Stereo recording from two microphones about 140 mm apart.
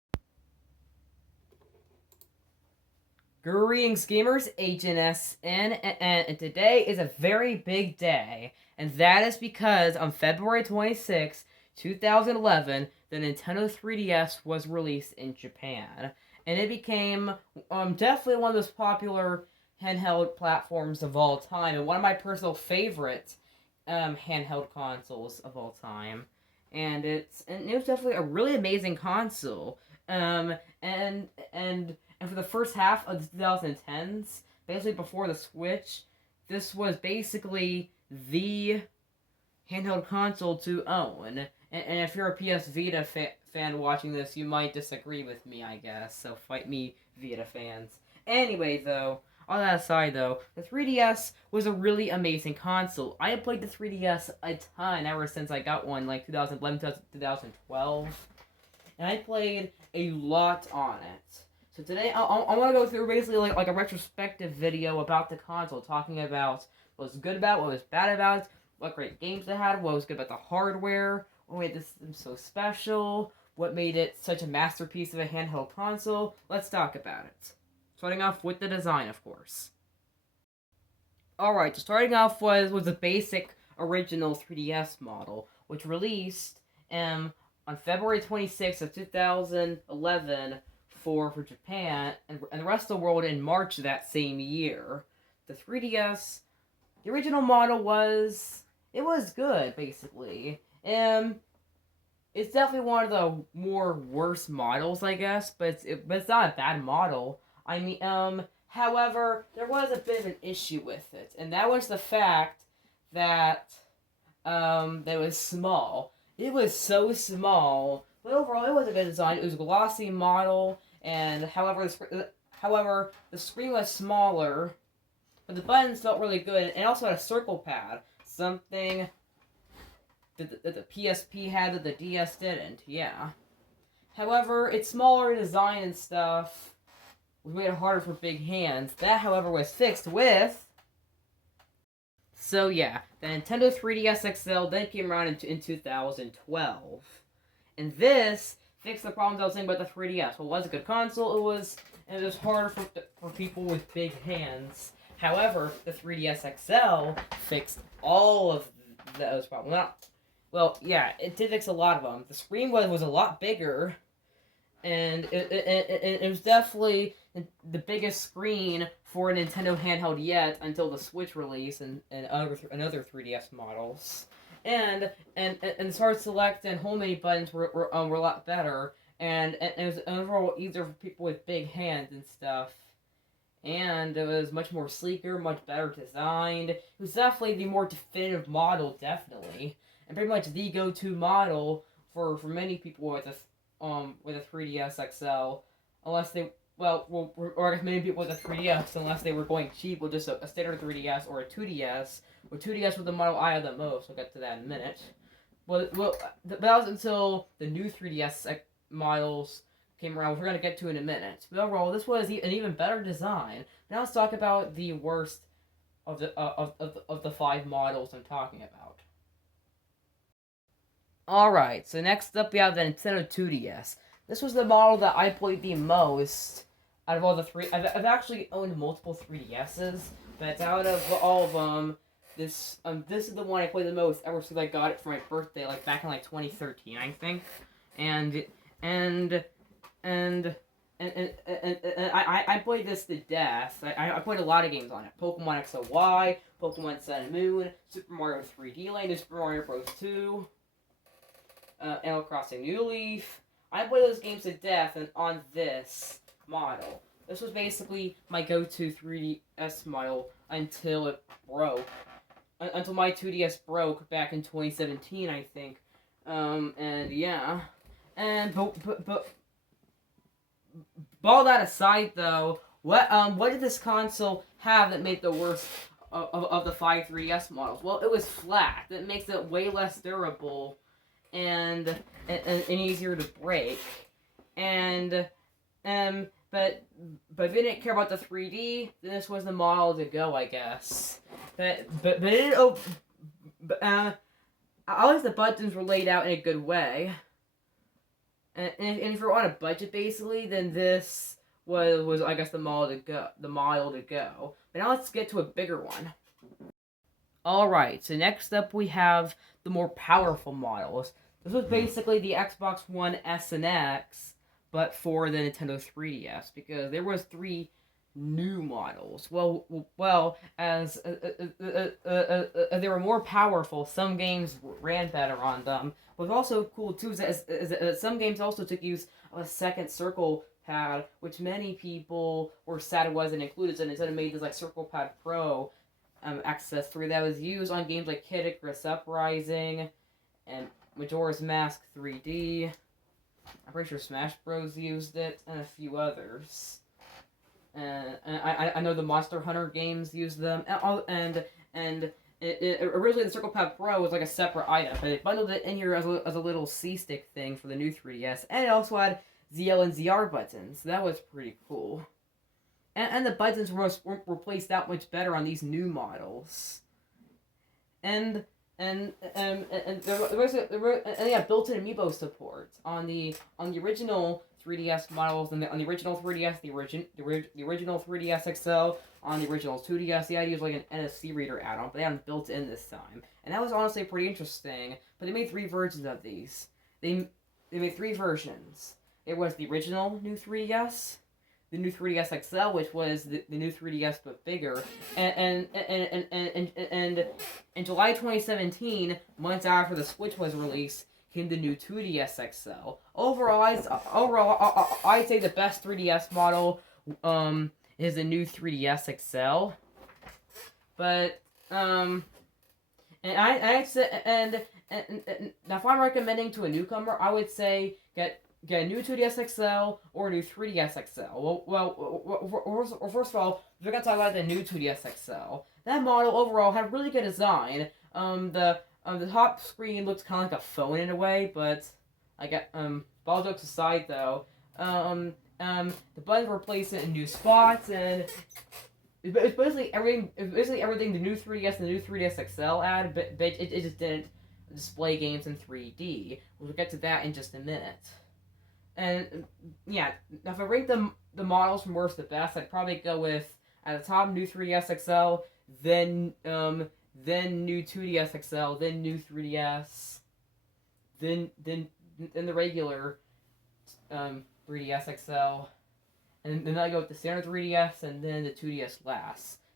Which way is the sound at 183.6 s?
30° left (ahead or behind).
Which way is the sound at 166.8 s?
30° left (ahead or behind).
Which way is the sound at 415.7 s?
25° left (ahead or behind).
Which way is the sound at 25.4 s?
15° left (ahead or behind).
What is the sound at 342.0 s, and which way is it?
Speech, 15° left (ahead or behind).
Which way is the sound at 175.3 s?
65° left (ahead or behind).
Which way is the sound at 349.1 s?
35° left (ahead or behind).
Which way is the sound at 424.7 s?
35° left (ahead or behind).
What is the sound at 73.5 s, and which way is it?
Speech, 25° left (ahead or behind).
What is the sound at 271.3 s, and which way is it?
Speech, 15° left (ahead or behind).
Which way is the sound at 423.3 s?
45° left (ahead or behind).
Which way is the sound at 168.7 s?
15° left (ahead or behind).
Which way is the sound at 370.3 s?
40° left (ahead or behind).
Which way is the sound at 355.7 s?
20° left (ahead or behind).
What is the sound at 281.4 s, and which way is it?
Speech, 25° left (ahead or behind).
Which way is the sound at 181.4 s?
35° left (ahead or behind).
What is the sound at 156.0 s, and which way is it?
Speech, 75° left (ahead or behind).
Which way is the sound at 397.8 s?
10° left (ahead or behind).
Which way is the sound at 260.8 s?
40° left (ahead or behind).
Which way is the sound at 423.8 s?
60° left (ahead or behind).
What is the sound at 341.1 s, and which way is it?
Speech, 25° left (ahead or behind).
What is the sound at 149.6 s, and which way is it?
Speech, 10° left (ahead or behind).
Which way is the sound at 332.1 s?
25° left (ahead or behind).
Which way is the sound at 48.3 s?
10° left (ahead or behind).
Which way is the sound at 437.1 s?
70° left (ahead or behind).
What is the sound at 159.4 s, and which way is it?
Speech, 70° left (ahead or behind).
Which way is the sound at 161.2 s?
50° left (ahead or behind).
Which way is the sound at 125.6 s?
35° left (ahead or behind).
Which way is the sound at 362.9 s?
15° left (ahead or behind).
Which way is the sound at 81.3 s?
10° right (ahead or behind).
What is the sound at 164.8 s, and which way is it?
Speech, 75° left (ahead or behind).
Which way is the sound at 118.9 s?
45° left (ahead or behind).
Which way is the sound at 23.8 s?
40° left (ahead or behind).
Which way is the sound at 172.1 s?
45° left (ahead or behind).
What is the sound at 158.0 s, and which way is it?
Speech, 60° left (ahead or behind).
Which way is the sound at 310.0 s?
10° left (ahead or behind).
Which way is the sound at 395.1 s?
45° left (ahead or behind).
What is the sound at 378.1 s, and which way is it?
Speech, 40° left (ahead or behind).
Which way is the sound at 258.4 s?
35° left (ahead or behind).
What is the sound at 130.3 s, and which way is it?
Speech, 50° left (ahead or behind).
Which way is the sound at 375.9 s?
40° left (ahead or behind).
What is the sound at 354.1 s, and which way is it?
Speech, 30° left (ahead or behind).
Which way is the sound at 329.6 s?
20° left (ahead or behind).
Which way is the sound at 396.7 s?
25° left (ahead or behind).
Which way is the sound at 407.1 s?
10° left (ahead or behind).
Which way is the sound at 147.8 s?
5° left (ahead or behind).